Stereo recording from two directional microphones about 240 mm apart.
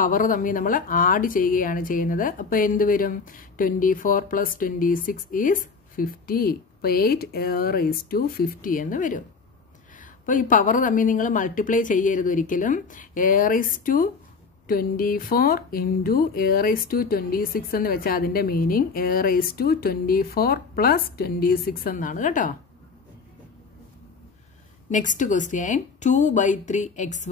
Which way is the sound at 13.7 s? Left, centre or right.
Left.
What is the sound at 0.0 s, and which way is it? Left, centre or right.
Speech, left.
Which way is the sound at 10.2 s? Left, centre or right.
Left.